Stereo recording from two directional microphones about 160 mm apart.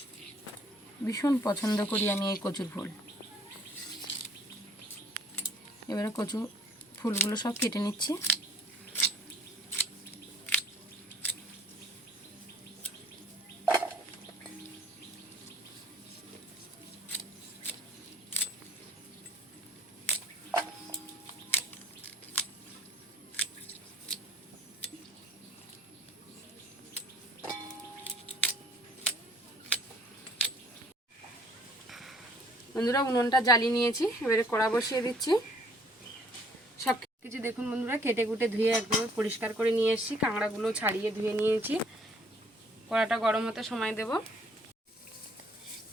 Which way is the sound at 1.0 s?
20° left (ahead or behind).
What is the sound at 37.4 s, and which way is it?
Speech, 10° right (ahead or behind).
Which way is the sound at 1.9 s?
10° left (ahead or behind).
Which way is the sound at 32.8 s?
20° left (ahead or behind).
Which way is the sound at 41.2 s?
15° right (ahead or behind).